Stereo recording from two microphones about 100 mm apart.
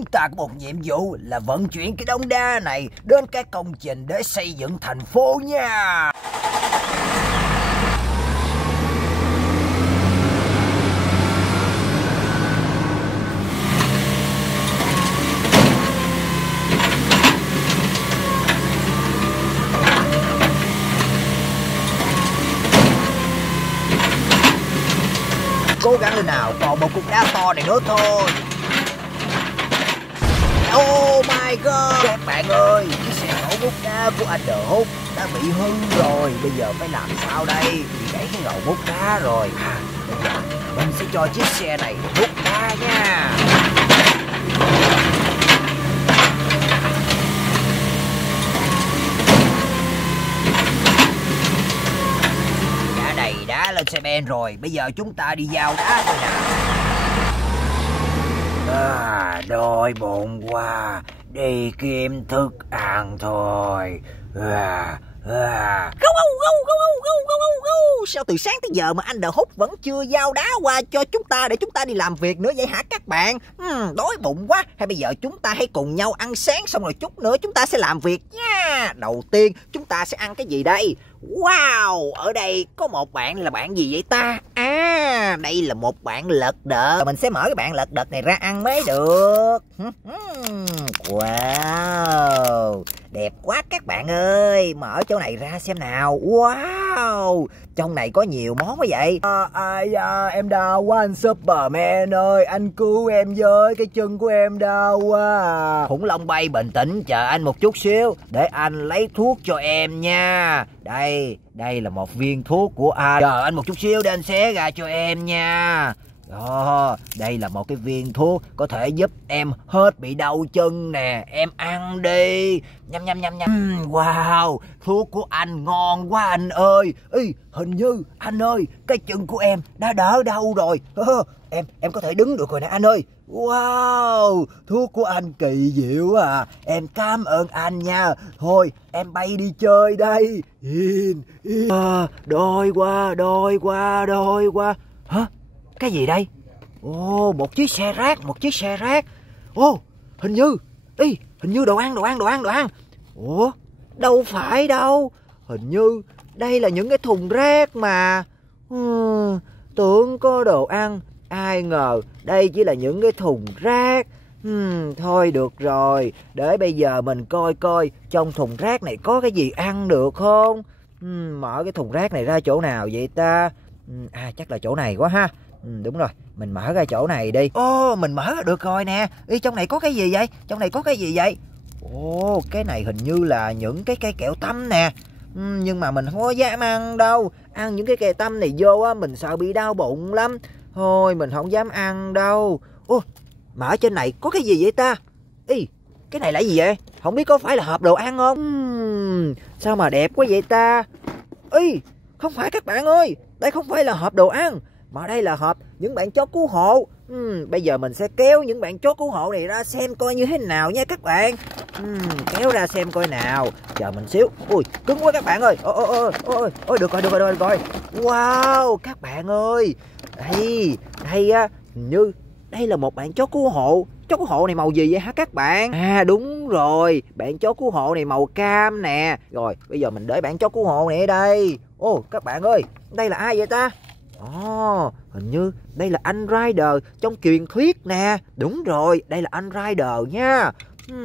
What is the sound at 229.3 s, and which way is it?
Speech, 5° left (ahead or behind).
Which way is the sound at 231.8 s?
15° right (ahead or behind).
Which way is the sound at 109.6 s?
15° right (ahead or behind).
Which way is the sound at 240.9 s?
10° right (ahead or behind).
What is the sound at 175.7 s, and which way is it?
Speech, 20° right (ahead or behind).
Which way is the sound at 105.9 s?
15° right (ahead or behind).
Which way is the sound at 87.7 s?
15° right (ahead or behind).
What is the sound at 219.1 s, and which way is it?
Speech, 5° right (ahead or behind).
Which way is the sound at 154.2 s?
10° right (ahead or behind).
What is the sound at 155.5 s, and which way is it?
Speech, centre (ahead or behind).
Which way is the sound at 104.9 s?
35° right (ahead or behind).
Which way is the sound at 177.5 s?
5° right (ahead or behind).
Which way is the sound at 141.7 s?
10° right (ahead or behind).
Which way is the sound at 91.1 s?
10° right (ahead or behind).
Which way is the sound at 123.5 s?
20° right (ahead or behind).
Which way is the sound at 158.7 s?
20° right (ahead or behind).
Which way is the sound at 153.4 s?
10° right (ahead or behind).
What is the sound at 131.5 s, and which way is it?
Speech, 35° right (ahead or behind).